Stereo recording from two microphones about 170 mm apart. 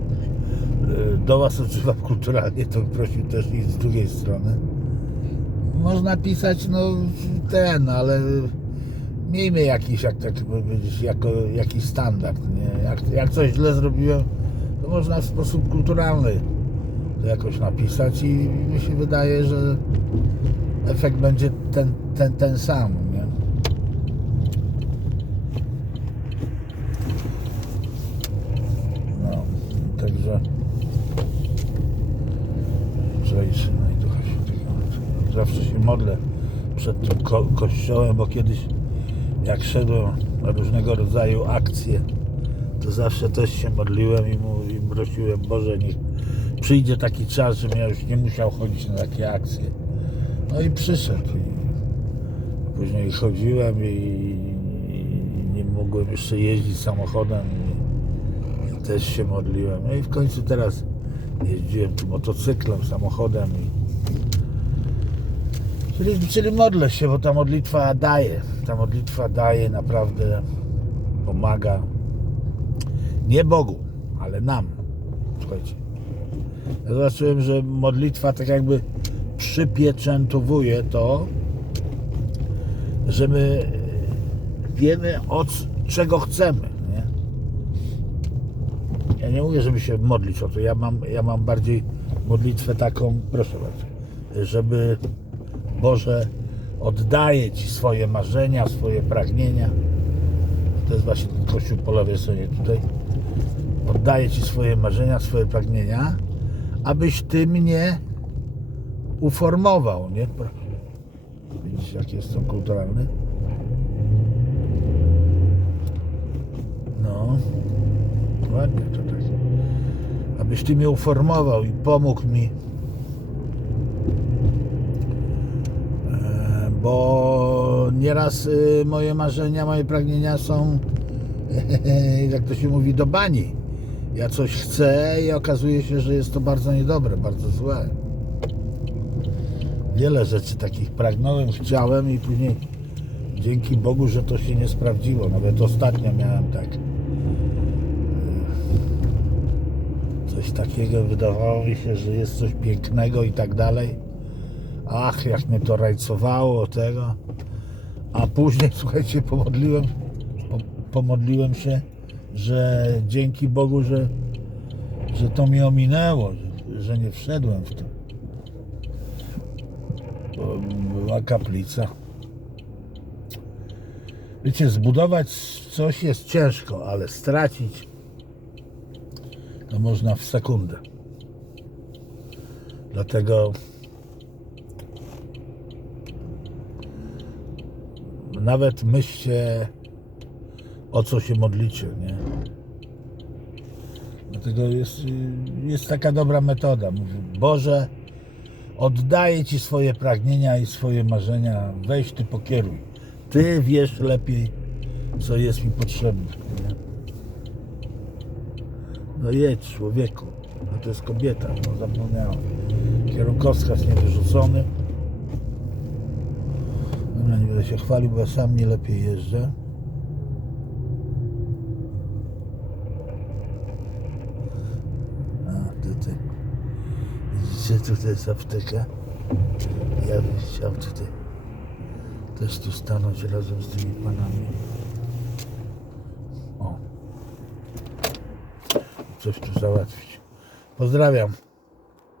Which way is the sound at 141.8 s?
20° right (ahead or behind).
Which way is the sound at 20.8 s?
25° right (ahead or behind).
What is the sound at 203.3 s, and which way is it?
A man's voice, 10° right (ahead or behind).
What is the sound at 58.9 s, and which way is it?
Speech, 20° right (ahead or behind).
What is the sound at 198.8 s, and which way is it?
Speech, 25° right (ahead or behind).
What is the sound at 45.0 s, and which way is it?
Speech, 15° right (ahead or behind).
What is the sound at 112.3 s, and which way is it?
Speech, 25° right (ahead or behind).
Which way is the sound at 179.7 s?
30° right (ahead or behind).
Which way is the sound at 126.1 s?
20° right (ahead or behind).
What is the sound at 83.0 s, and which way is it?
Speech, 20° right (ahead or behind).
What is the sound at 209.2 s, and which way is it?
A man's voice, 10° right (ahead or behind).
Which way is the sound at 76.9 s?
20° right (ahead or behind).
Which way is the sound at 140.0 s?
25° right (ahead or behind).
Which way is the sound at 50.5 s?
30° right (ahead or behind).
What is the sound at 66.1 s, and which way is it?
Speech, 25° right (ahead or behind).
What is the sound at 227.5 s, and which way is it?
Speech, 25° right (ahead or behind).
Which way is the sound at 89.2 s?
30° right (ahead or behind).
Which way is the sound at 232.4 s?
25° right (ahead or behind).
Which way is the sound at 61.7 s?
20° right (ahead or behind).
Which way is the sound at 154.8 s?
25° right (ahead or behind).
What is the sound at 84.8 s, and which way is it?
Speech, 20° right (ahead or behind).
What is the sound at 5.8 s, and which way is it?
A man's voice, 30° right (ahead or behind).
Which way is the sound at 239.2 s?
25° right (ahead or behind).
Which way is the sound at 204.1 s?
30° right (ahead or behind).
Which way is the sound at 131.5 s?
30° right (ahead or behind).